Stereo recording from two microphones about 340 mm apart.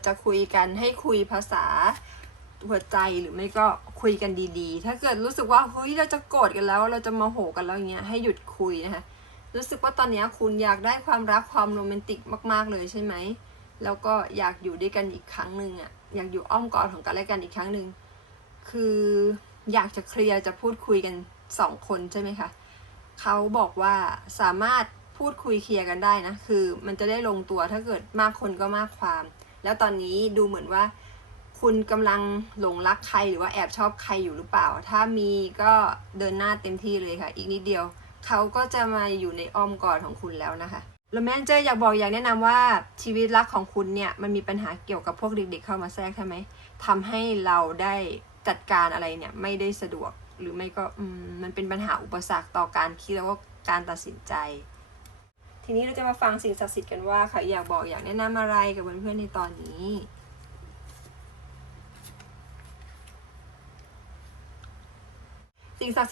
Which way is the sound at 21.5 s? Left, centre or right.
Centre.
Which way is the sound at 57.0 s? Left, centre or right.
Centre.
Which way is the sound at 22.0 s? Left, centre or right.
Centre.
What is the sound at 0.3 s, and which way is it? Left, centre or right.
A woman's voice, centre.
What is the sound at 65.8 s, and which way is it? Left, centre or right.
A woman's voice, centre.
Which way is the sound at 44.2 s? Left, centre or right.
Centre.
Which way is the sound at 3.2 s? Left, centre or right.
Centre.